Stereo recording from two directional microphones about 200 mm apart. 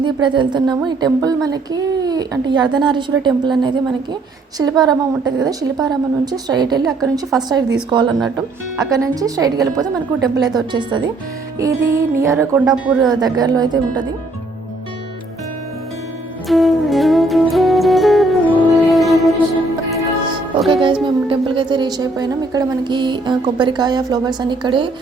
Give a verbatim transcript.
ఇప్పుడు వెళ్తున్నాము. ఈ టెంపుల్ మనకి అంటే ఈ అర్ధనారీశ్వర టెంపుల్ అనేది మనకి శిల్పారామం ఉంటుంది కదా, శిల్పారామం నుంచి స్ట్రైట్ వెళ్ళి అక్కడ నుంచి ఫస్ట్ రైట్ తీసుకోవాలన్నట్టు. అక్కడ నుంచి స్ట్రైట్కి వెళ్ళిపోతే మనకు టెంపుల్ అయితే వచ్చేస్తుంది. ఇది నియర్ కొండాపూర్ దగ్గరలో అయితే ఉంటుంది. ఓకే గైస్, మేము టెంపుల్కి అయితే రీచ్ అయిపోయినాం. ఇక్కడ మనకి కొబ్బరికాయ, ఫ్లవర్స్ అన్ని ఇక్కడే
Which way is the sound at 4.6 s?
20° right (ahead or behind).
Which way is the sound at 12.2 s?
15° right (ahead or behind).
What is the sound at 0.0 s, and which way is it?
Speech, 25° right (ahead or behind).